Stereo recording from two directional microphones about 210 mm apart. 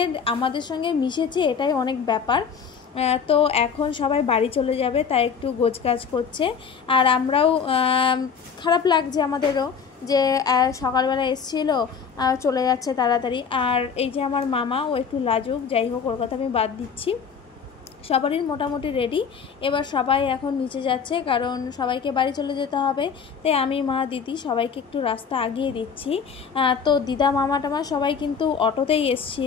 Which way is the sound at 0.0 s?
25° left (ahead or behind).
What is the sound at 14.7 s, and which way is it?
A woman's voice, 25° left (ahead or behind).